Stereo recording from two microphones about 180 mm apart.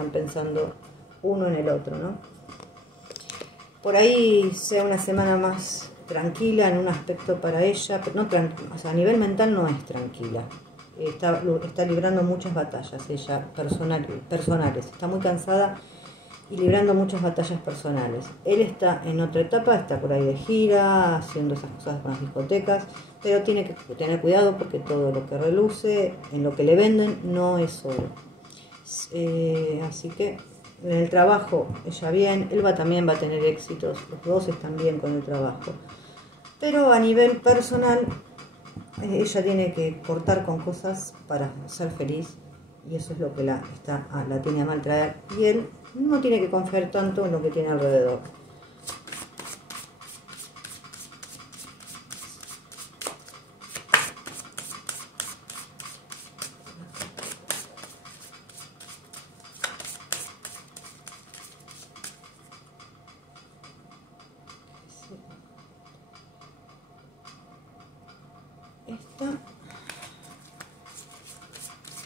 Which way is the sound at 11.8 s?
20° left (ahead or behind).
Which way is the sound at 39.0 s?
15° left (ahead or behind).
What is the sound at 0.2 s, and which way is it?
Speech, 25° left (ahead or behind).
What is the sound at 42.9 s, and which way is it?
Speech, 20° left (ahead or behind).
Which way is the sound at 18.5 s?
25° left (ahead or behind).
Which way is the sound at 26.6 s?
25° left (ahead or behind).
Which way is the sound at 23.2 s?
20° left (ahead or behind).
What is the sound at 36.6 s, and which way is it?
Speech, 20° left (ahead or behind).